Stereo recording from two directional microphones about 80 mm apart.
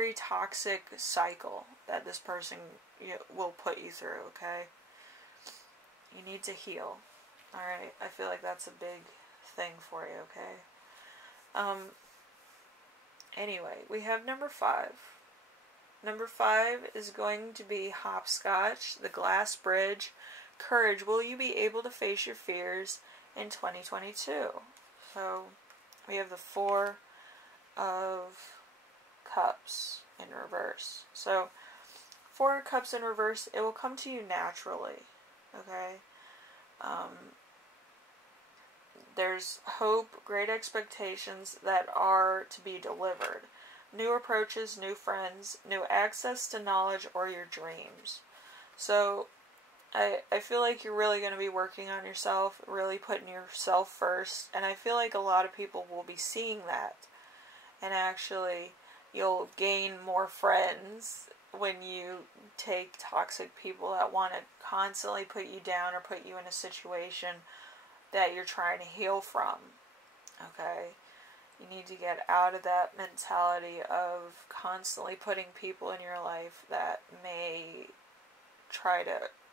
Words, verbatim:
very toxic cycle that this person you know, will put you through, okay? You need to heal. Alright, I feel like that's a big thing for you, okay? Um, anyway, we have number five. Number five is going to be Hopscotch, the Glass Bridge. Courage, will you be able to face your fears in twenty twenty-two? So, we have the Four of Cups in reverse. So, Four of Cups in reverse, it will come to you naturally, okay? Um, there's hope, great expectations that are to be delivered. New approaches, new friends, new access to knowledge or your dreams. So, I, I feel like you're really going to be working on yourself, really putting yourself first, and I feel like a lot of people will be seeing that, and actually you'll gain more friends when you take toxic people that want to constantly put you down or put you in a situation that you're trying to heal from, okay? You need to get out of that mentality of constantly putting people in your life that may try to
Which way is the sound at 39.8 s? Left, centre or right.
Right.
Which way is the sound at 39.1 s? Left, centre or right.
Right.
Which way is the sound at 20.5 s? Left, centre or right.
Right.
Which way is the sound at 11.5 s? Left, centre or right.
Right.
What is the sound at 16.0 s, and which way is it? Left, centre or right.
Speech, right.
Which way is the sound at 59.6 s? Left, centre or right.
Right.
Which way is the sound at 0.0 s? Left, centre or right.
Right.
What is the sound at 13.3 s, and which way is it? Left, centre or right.
Speech, right.